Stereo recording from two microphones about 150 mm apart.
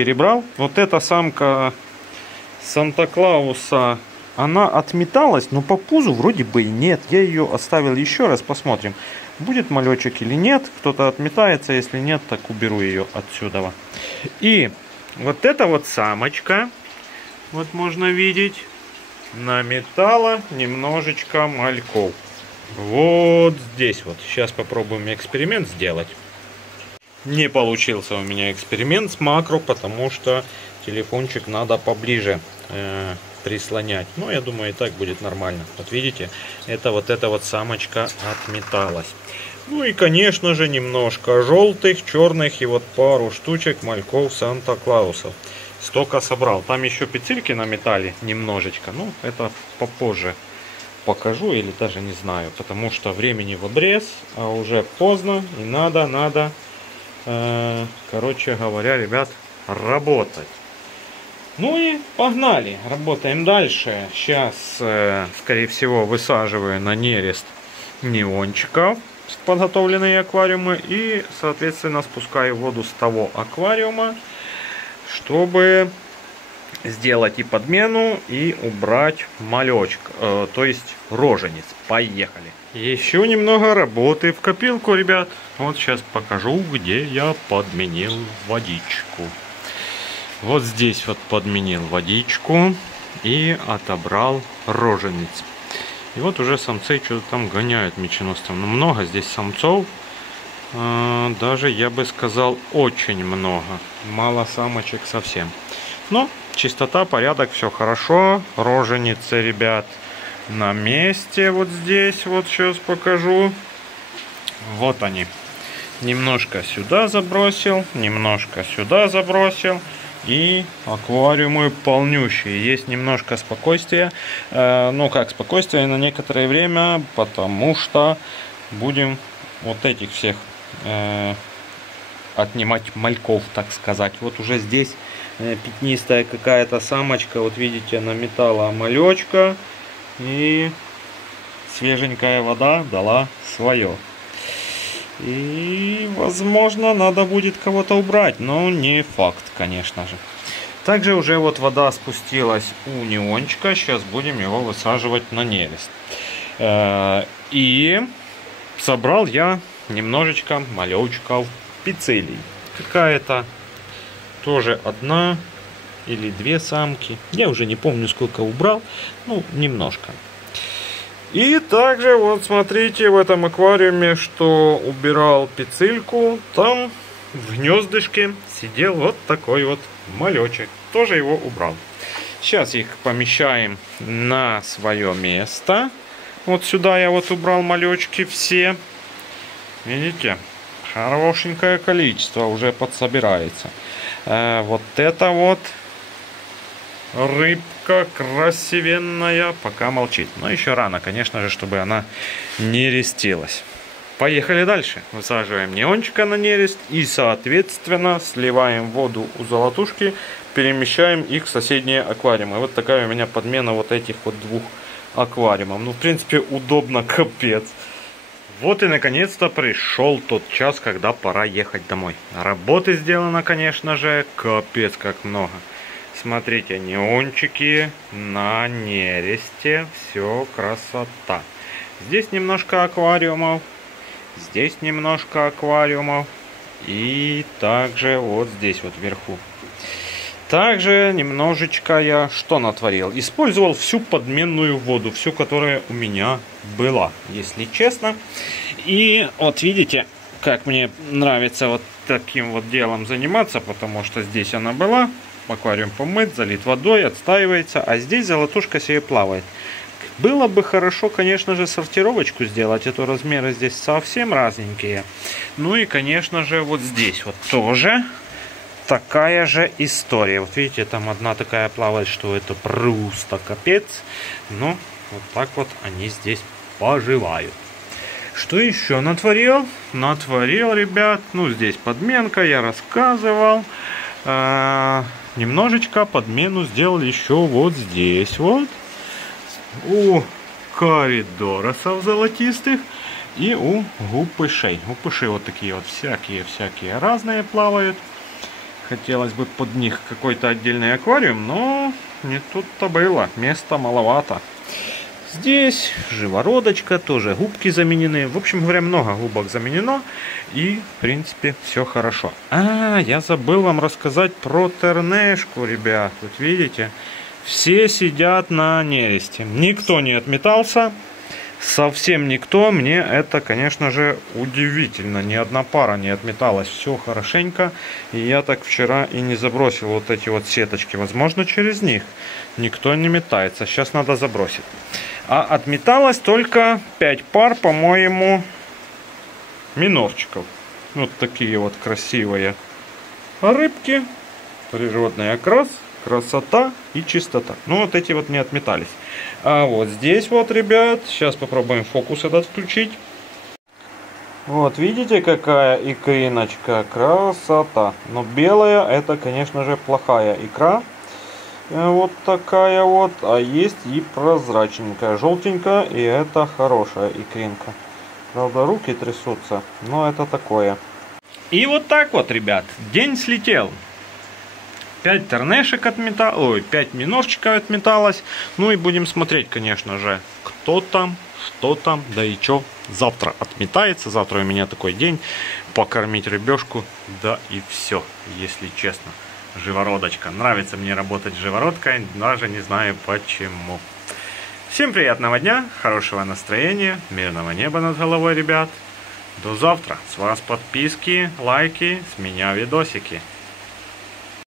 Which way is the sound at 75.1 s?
30° left (ahead or behind).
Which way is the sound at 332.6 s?
35° left (ahead or behind).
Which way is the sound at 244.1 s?
30° left (ahead or behind).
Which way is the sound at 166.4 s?
20° left (ahead or behind).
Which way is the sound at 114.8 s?
5° right (ahead or behind).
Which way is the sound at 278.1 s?
20° left (ahead or behind).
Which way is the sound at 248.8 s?
50° left (ahead or behind).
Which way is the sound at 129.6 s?
40° left (ahead or behind).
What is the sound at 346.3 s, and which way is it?
Speech, 20° left (ahead or behind).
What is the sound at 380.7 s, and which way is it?
Speech, 35° left (ahead or behind).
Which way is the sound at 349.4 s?
Centre (ahead or behind).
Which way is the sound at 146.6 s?
40° left (ahead or behind).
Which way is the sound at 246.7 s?
15° left (ahead or behind).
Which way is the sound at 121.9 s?
10° left (ahead or behind).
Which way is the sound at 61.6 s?
45° left (ahead or behind).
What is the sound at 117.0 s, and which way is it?
Speech, 20° left (ahead or behind).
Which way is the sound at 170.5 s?
20° left (ahead or behind).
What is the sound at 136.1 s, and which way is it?
Speech, 15° left (ahead or behind).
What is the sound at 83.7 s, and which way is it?
Speech, 20° left (ahead or behind).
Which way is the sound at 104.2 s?
55° left (ahead or behind).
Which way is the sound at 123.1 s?
20° left (ahead or behind).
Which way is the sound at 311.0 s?
25° left (ahead or behind).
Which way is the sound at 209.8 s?
10° left (ahead or behind).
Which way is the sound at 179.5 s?
25° left (ahead or behind).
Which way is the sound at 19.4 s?
10° left (ahead or behind).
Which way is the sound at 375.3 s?
Centre (ahead or behind).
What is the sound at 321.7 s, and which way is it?
Speech, 10° left (ahead or behind).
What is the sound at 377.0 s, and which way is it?
Speech, 45° left (ahead or behind).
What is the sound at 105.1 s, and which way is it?
Speech, 40° left (ahead or behind).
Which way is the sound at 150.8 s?
20° left (ahead or behind).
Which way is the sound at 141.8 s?
40° left (ahead or behind).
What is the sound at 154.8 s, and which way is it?
Speech, 30° left (ahead or behind).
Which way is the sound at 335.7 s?
15° left (ahead or behind).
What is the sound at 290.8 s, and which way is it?
Speech, 5° left (ahead or behind).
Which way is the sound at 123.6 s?
35° left (ahead or behind).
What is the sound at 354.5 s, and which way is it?
Speech, centre (ahead or behind).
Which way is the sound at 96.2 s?
35° left (ahead or behind).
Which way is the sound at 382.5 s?
30° left (ahead or behind).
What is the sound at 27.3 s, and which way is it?
Speech, 5° left (ahead or behind).